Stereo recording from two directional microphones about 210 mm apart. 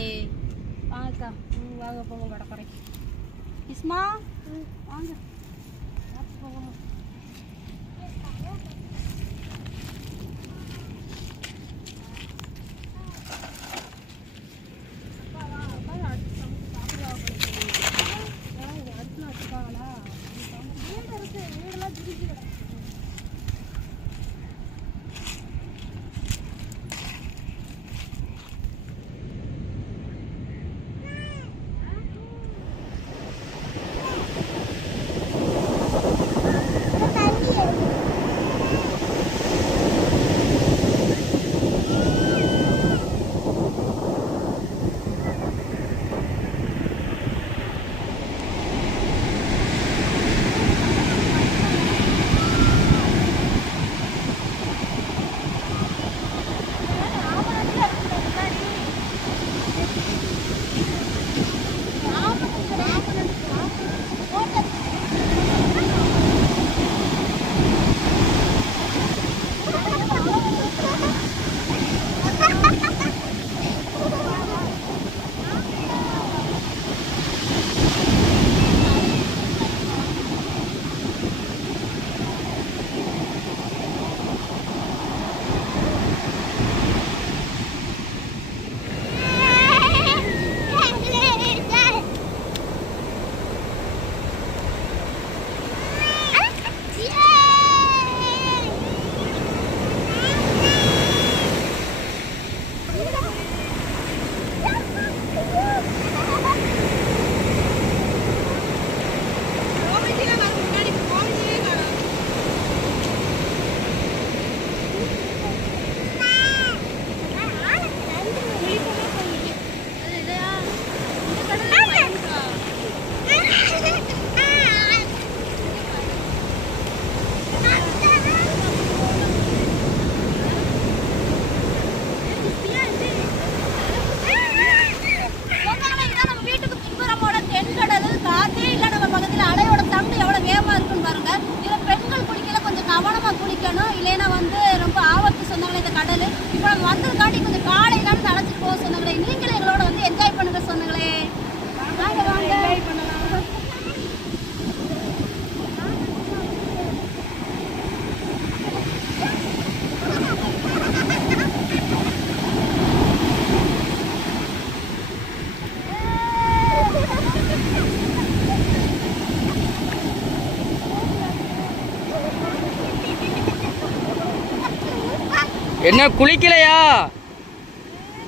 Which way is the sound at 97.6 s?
45° right (ahead or behind).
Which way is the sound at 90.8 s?
20° right (ahead or behind).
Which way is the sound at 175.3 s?
Centre (ahead or behind).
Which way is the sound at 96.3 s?
20° right (ahead or behind).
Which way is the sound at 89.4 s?
20° right (ahead or behind).